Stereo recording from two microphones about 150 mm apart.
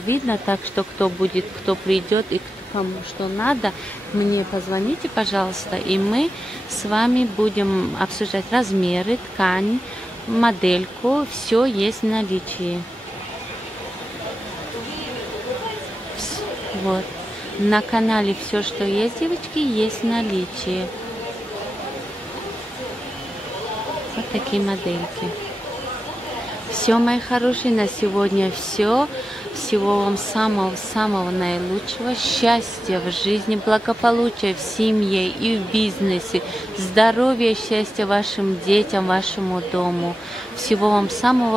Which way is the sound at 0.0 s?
15° left (ahead or behind).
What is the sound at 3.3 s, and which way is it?
Speech, 10° left (ahead or behind).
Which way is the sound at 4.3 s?
20° left (ahead or behind).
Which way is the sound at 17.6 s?
5° left (ahead or behind).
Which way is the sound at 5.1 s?
Centre (ahead or behind).